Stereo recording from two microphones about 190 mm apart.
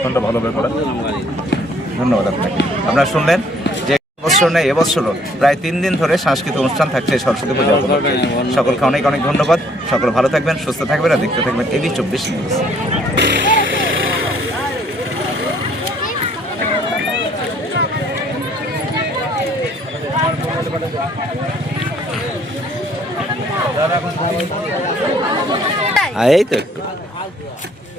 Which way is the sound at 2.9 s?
Centre (ahead or behind).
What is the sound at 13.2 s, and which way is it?
Vehicle, 70° right (ahead or behind).